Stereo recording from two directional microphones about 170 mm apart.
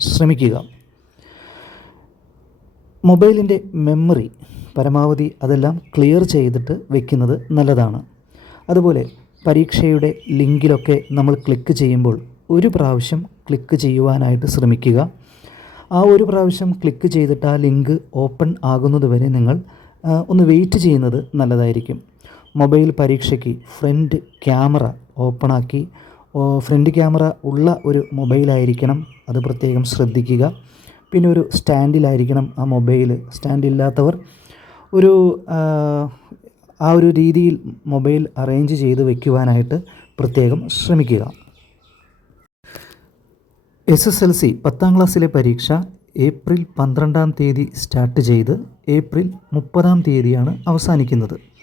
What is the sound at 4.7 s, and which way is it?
Speech, 20° left (ahead or behind).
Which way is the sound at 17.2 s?
25° left (ahead or behind).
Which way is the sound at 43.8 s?
20° left (ahead or behind).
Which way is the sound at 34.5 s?
Centre (ahead or behind).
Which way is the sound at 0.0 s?
25° left (ahead or behind).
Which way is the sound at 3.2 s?
25° left (ahead or behind).